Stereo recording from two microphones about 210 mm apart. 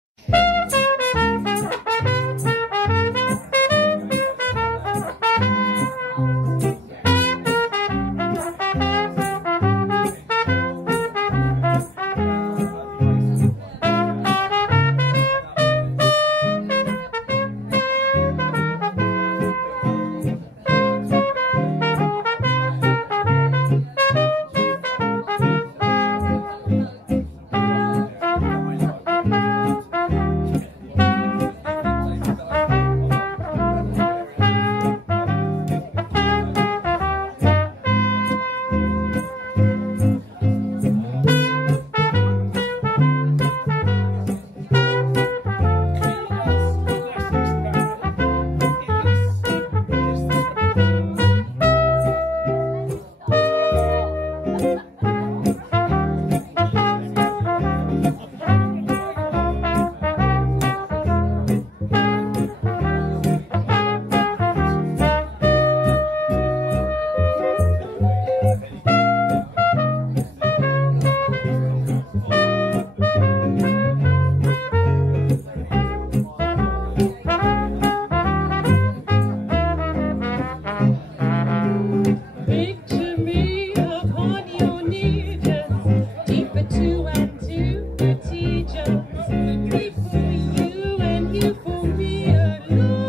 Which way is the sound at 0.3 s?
10° left (ahead or behind).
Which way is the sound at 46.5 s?
10° left (ahead or behind).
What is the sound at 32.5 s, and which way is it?
Brass instrument, 10° left (ahead or behind).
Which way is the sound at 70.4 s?
10° left (ahead or behind).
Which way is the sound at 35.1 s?
10° left (ahead or behind).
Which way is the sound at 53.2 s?
10° left (ahead or behind).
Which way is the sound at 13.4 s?
10° left (ahead or behind).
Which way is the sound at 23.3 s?
10° left (ahead or behind).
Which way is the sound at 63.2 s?
5° left (ahead or behind).